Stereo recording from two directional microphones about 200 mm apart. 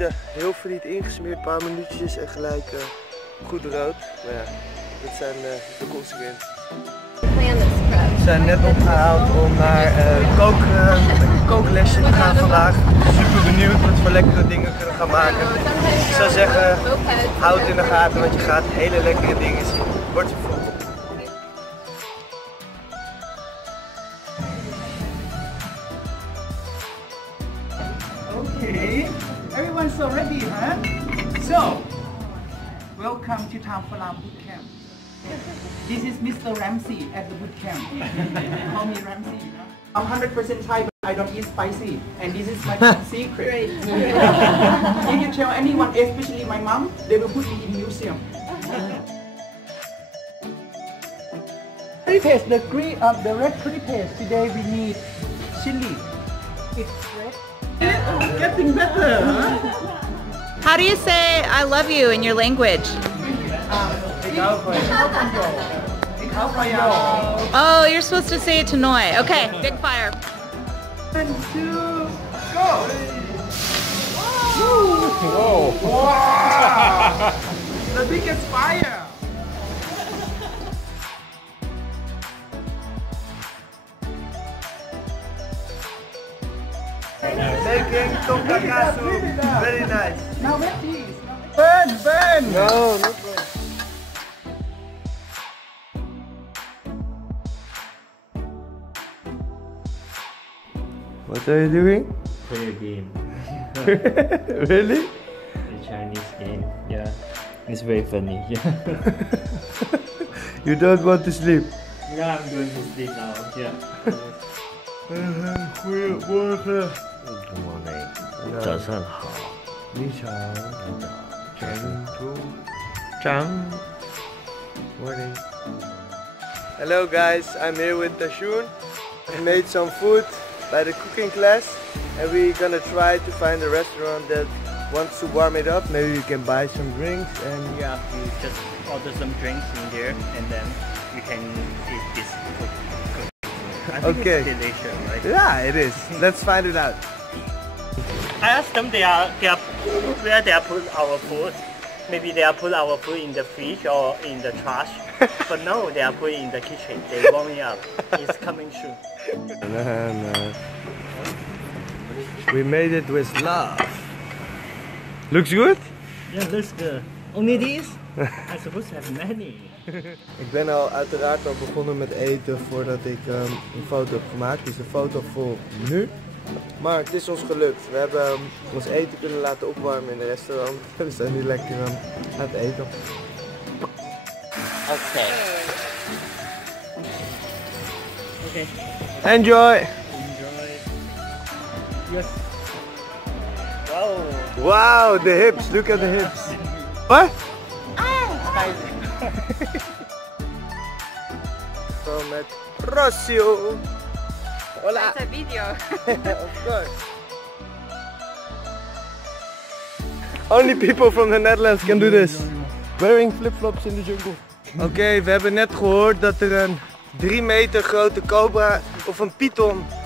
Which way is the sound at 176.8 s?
25° right (ahead or behind).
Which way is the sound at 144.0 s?
10° left (ahead or behind).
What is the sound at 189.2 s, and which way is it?
Speech, 5° right (ahead or behind).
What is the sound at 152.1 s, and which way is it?
Speech, centre (ahead or behind).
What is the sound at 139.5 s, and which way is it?
Speech, centre (ahead or behind).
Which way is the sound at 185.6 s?
Centre (ahead or behind).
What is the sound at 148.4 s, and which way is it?
Speech, centre (ahead or behind).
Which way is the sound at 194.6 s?
15° right (ahead or behind).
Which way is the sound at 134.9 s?
15° left (ahead or behind).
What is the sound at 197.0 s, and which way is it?
Speech, centre (ahead or behind).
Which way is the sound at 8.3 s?
Centre (ahead or behind).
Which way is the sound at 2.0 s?
15° left (ahead or behind).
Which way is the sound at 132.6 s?
10° left (ahead or behind).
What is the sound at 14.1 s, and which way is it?
Speech, centre (ahead or behind).